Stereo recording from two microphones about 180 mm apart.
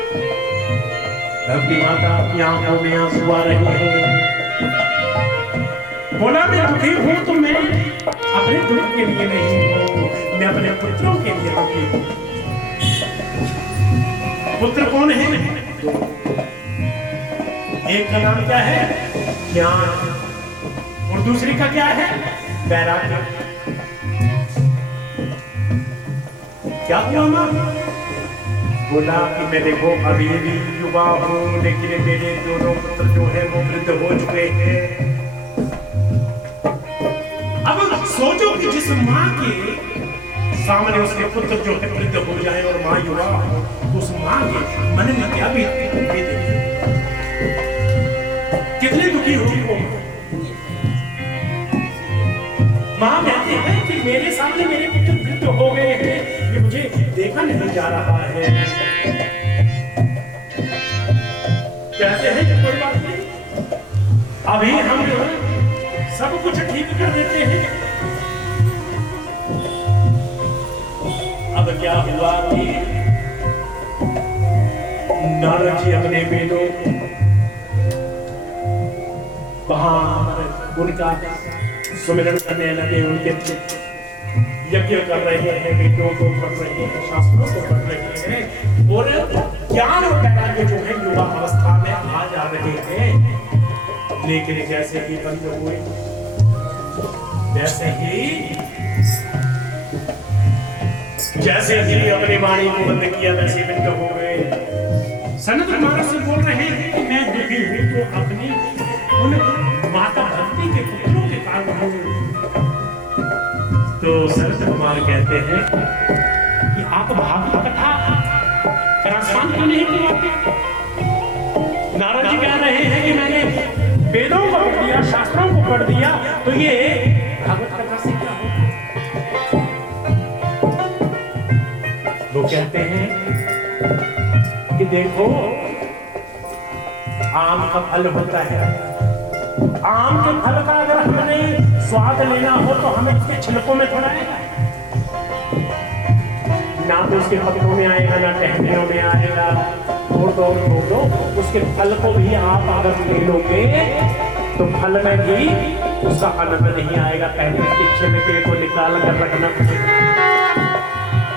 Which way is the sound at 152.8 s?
35° right (ahead or behind).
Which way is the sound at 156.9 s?
30° right (ahead or behind).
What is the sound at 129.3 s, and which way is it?
Music, 35° right (ahead or behind).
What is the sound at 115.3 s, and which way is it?
Music, 45° right (ahead or behind).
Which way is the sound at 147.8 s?
35° right (ahead or behind).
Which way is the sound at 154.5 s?
30° right (ahead or behind).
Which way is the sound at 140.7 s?
35° right (ahead or behind).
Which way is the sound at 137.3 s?
35° right (ahead or behind).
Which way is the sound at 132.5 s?
35° right (ahead or behind).